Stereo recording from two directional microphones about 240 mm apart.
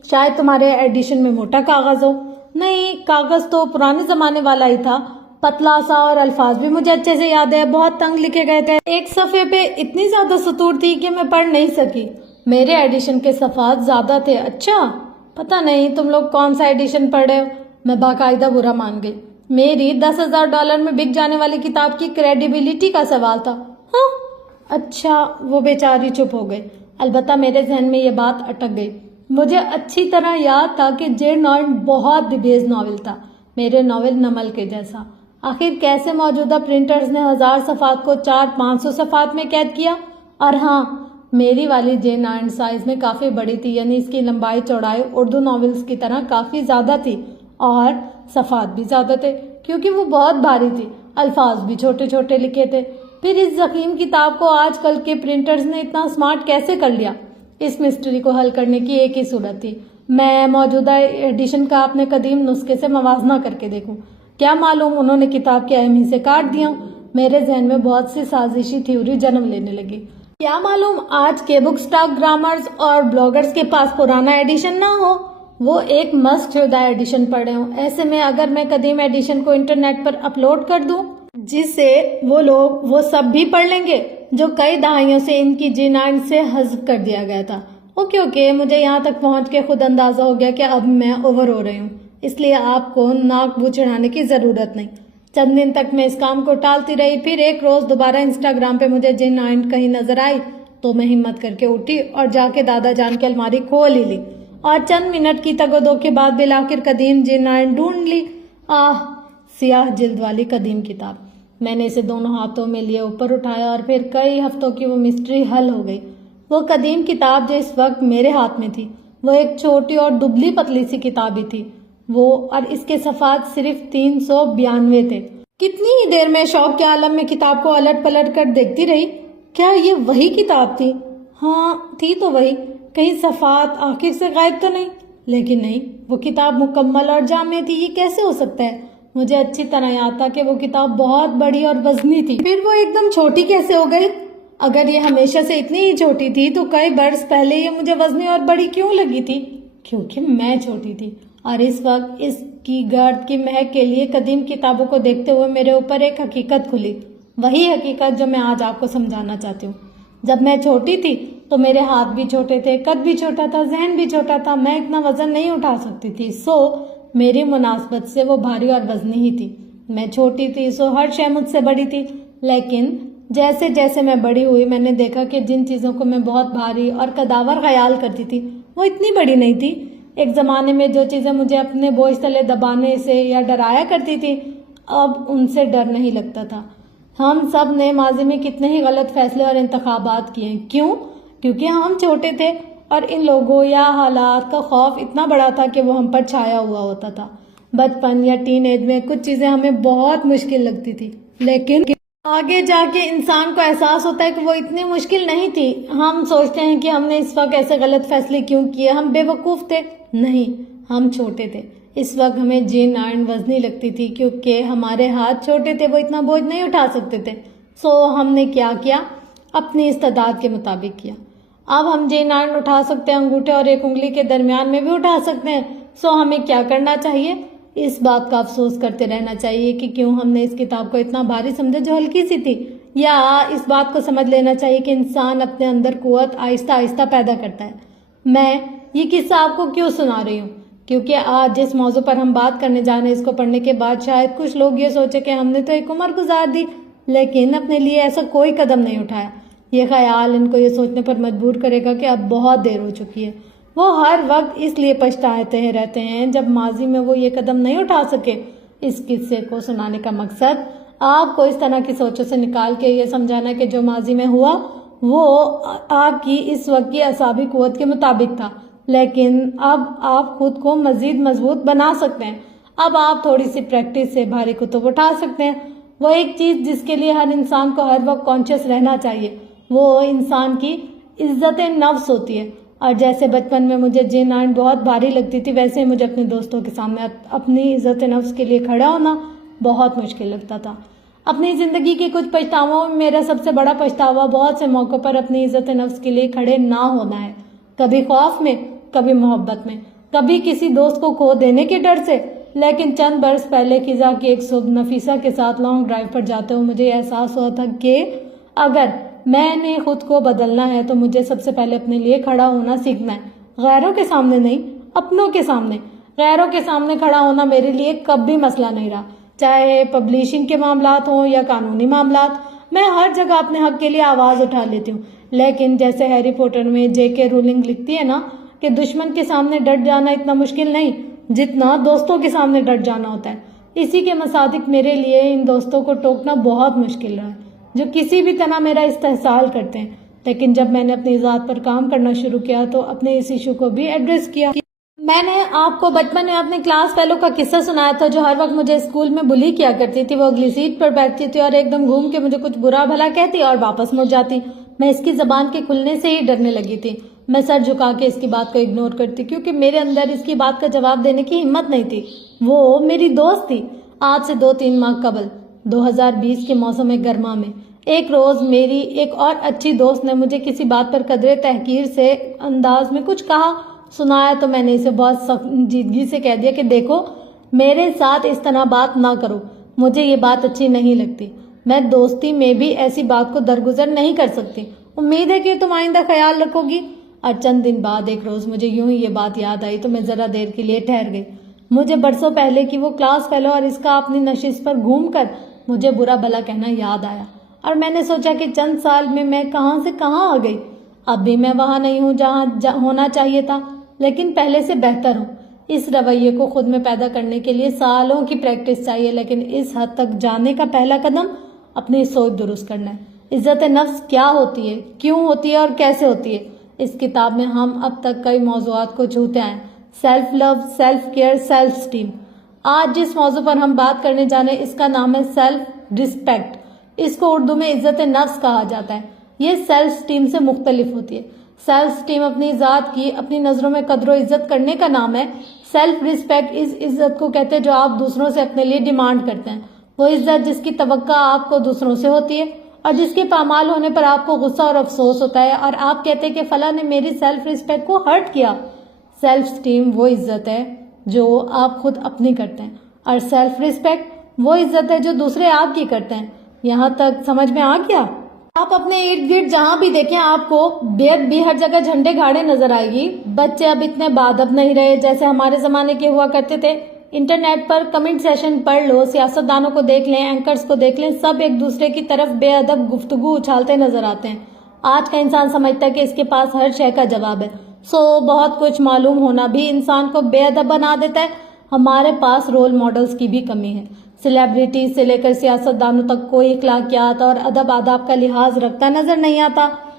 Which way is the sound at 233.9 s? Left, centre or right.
Right.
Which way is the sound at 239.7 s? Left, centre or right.
Right.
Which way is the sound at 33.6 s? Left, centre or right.
Right.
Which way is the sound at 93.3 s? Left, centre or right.
Right.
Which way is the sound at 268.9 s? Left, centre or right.
Right.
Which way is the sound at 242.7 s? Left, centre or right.
Right.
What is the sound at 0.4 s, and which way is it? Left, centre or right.
A woman's voice, centre.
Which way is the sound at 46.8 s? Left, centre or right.
Right.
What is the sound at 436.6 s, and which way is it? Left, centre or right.
A woman's voice, right.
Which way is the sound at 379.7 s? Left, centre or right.
Right.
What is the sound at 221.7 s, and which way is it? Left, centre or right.
A woman's voice, centre.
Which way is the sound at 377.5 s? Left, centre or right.
Right.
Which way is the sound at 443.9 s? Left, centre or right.
Centre.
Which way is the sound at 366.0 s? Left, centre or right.
Right.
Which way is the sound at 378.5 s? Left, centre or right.
Centre.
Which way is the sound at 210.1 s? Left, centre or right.
Right.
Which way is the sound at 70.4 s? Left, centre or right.
Right.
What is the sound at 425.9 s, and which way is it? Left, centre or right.
A woman's voice, right.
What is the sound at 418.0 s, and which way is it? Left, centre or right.
A woman's voice, centre.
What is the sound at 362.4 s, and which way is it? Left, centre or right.
A woman's voice, right.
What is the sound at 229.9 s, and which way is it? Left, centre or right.
Speech, right.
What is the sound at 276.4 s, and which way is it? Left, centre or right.
A woman's voice, right.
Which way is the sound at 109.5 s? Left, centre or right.
Right.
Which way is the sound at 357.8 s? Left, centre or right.
Centre.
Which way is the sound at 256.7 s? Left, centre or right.
Right.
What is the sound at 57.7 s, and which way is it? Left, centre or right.
A woman's voice, centre.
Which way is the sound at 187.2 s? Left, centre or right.
Right.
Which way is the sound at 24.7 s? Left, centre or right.
Right.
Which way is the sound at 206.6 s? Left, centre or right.
Centre.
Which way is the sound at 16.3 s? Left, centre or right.
Centre.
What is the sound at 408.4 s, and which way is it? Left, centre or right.
A woman's voice, right.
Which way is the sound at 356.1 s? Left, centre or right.
Centre.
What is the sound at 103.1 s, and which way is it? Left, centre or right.
A woman's voice, right.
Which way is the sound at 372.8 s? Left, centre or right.
Right.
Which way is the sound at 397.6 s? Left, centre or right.
Right.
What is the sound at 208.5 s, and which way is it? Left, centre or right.
A woman's voice, right.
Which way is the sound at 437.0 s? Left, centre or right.
Centre.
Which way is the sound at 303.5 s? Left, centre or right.
Right.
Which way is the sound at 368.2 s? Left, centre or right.
Right.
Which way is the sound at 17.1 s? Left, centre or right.
Centre.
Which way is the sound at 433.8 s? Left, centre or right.
Centre.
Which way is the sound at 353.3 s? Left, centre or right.
Right.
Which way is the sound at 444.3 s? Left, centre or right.
Centre.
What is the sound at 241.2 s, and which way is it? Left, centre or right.
A woman's voice, centre.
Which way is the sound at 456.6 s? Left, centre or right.
Right.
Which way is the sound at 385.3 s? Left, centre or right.
Right.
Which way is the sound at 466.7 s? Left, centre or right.
Right.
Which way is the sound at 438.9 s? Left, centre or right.
Right.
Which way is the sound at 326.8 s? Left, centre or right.
Right.